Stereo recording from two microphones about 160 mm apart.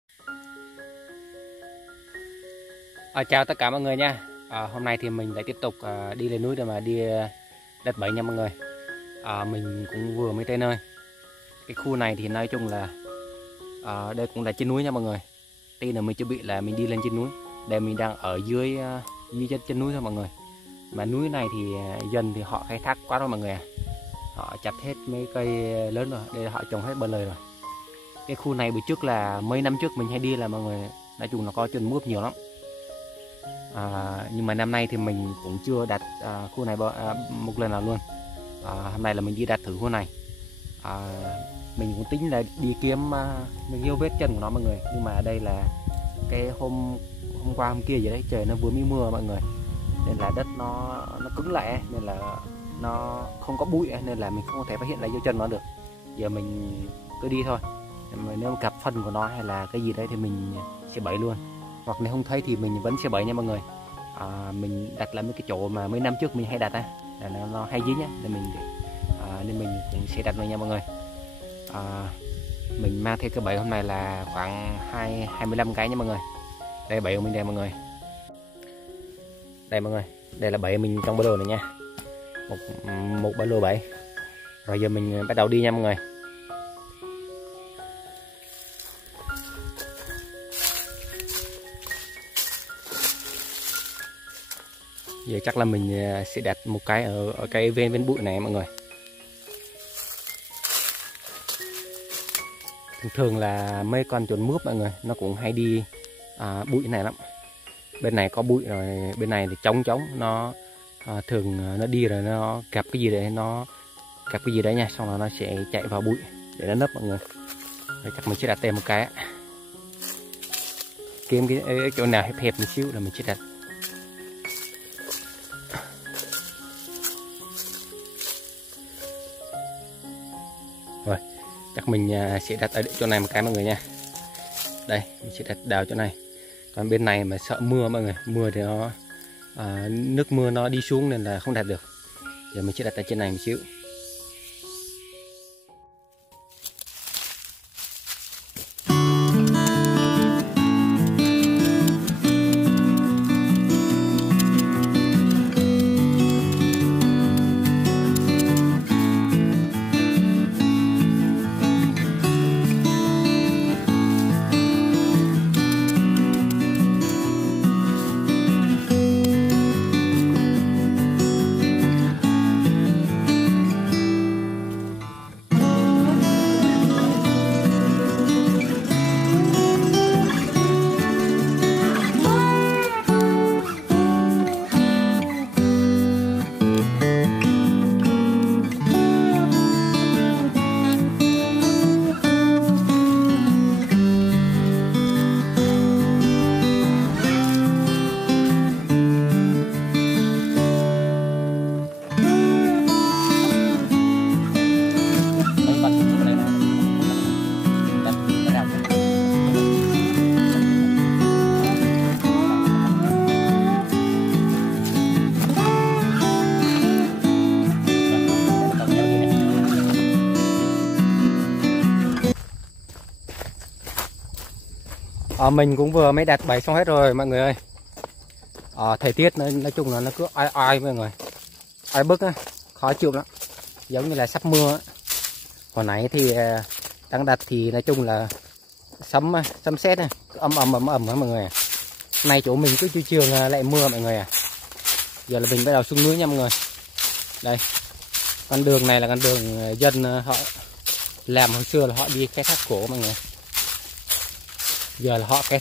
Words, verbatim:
À, chào tất cả mọi người nha. À, hôm nay thì mình lại tiếp tục à, đi lên núi để mà đi đất bẫy nha mọi người. À, mình cũng vừa mới tới nơi. Cái khu này thì nói chung là à, đây cũng là trên núi nha mọi người. Tí nữa mình chuẩn bị là mình đi lên trên núi. Đây mình đang ở dưới dưới chân, chân núi thôi mọi người. Mà núi này thì dân thì họ khai thác quá rồi mọi người à. Họ chặt hết mấy cây lớn rồi, đây họ trồng hết bờ lời rồi. Cái khu này buổi trước là mấy năm trước mình hay đi là mọi người, nói chung là có chân mướp nhiều lắm. À, nhưng mà năm nay thì mình cũng chưa đặt à, khu này à, một lần nào luôn. À, hôm nay là mình đi đặt thử khu này. À, mình cũng tính là đi kiếm à, mình yêu vết chân của nó mọi người, nhưng mà đây là cái hôm hôm qua hôm kia vậy đấy, trời nó vừa mới mưa mọi người, nên là đất nó nó cứng lại, nên là nó không có bụi, nên là mình không có thể phát hiện lại dấu chân nó được. Giờ mình cứ đi thôi, nếu gặp phân của nó hay là cái gì đấy thì mình sẽ bẫy luôn, hoặc nếu không thấy thì mình vẫn sẽ bẫy nha mọi người. À, mình đặt lại mấy cái chỗ mà mấy năm trước mình hay đặt á, là nó, nó hay dính nhá, nên mình à, nên mình cũng sẽ đặt vào nha mọi người. À, mình mang theo cái bẫy hôm nay là khoảng hai hai mươi lăm cái nha mọi người. Đây bẫy của mình đây mọi người. Đây mọi người, đây là bẫy mình trong ba lô này nha, một một ba lô bẫy. Rồi giờ mình bắt đầu đi nha mọi người. Giờ chắc là mình sẽ đặt một cái ở, ở cái ven ven bụi này mọi người. Thường thường là mấy con chuồn mướp mọi người, nó cũng hay đi à, bụi này lắm. Bên này có bụi rồi, bên này thì trống trống, nó à, thường nó đi rồi nó gặp cái gì đấy, nó gặp cái gì đấy nha, xong rồi nó sẽ chạy vào bụi để nó nấp mọi người. Rồi chắc mình sẽ đặt thêm một cái, kiếm cái, cái chỗ nào hẹp hẹp một xíu là mình sẽ đặt. Rồi chắc mình sẽ đặt ở chỗ này một cái mọi người nha. Đây mình sẽ đặt đào chỗ này. Còn bên này mà sợ mưa mọi người, mưa thì nó à, nước mưa nó đi xuống nên là không đặt được. Giờ mình sẽ đặt ở trên này một xíu. À, mình cũng vừa mới đặt bẫy xong hết rồi mọi người ơi. À, thời tiết nói, nói chung là nó cứ oi oi mọi người, oi bức á, khó chịu lắm, giống như là sắp mưa á. Hồi nãy thì đang đặt thì nói chung là sấm sấm sét ầm ầm ầm ầm á mọi người. Nay chỗ mình cứ chiều chiều lại mưa mọi người à. Giờ là mình bắt đầu xuống núi nha mọi người. Đây, con đường này là con đường dân họ làm hồi xưa là họ đi khai thác cổ mọi người. Giờ là họ cái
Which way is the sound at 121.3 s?
15° right (ahead or behind).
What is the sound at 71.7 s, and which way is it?
Speech, 5° left (ahead or behind).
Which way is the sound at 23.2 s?
5° right (ahead or behind).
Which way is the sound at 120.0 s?
10° right (ahead or behind).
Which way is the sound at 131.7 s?
5° right (ahead or behind).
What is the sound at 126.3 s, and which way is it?
Music, 15° right (ahead or behind).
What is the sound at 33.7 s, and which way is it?
Speech, 10° left (ahead or behind).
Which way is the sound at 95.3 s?
5° right (ahead or behind).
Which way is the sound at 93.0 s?
15° right (ahead or behind).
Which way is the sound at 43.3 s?
5° right (ahead or behind).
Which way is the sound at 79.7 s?
10° left (ahead or behind).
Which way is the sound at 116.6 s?
15° right (ahead or behind).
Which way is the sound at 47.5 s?
15° right (ahead or behind).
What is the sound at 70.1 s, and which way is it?
Speech, 5° right (ahead or behind).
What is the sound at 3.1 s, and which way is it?
Speech, 5° right (ahead or behind).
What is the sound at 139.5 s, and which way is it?
Speech, centre (ahead or behind).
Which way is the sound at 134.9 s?
Centre (ahead or behind).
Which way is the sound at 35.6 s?
25° left (ahead or behind).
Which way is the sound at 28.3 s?
5° right (ahead or behind).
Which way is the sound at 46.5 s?
15° right (ahead or behind).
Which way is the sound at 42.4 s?
20° right (ahead or behind).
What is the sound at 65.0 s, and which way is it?
Speech, 5° right (ahead or behind).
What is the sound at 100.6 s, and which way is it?
Crumpling, 15° right (ahead or behind).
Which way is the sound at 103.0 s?
10° right (ahead or behind).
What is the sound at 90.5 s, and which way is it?
Music, 10° right (ahead or behind).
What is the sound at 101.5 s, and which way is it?
Music, 25° right (ahead or behind).